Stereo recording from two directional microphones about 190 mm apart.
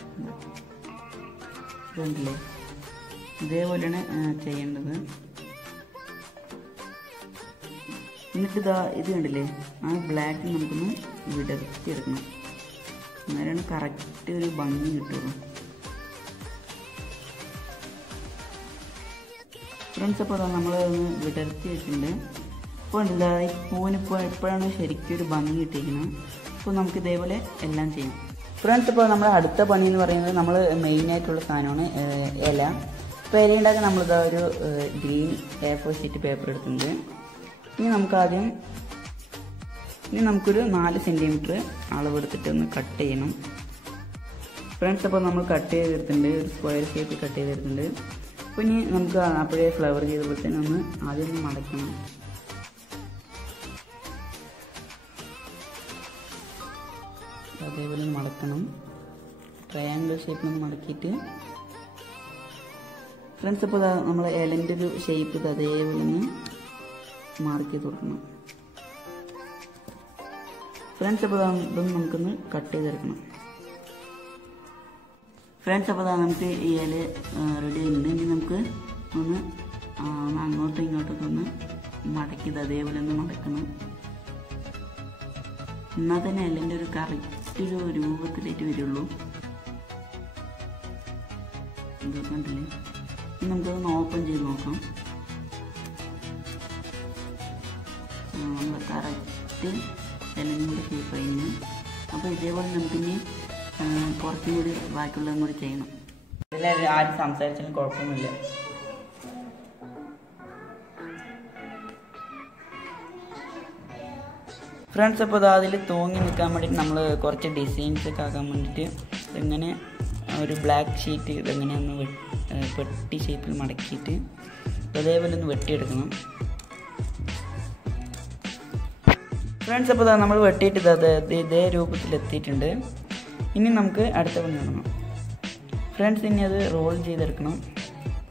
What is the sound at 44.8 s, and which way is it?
Speech, 10° right (ahead or behind).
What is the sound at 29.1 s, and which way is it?
Speech, 20° right (ahead or behind).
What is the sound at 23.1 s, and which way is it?
Speech, centre (ahead or behind).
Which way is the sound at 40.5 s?
15° right (ahead or behind).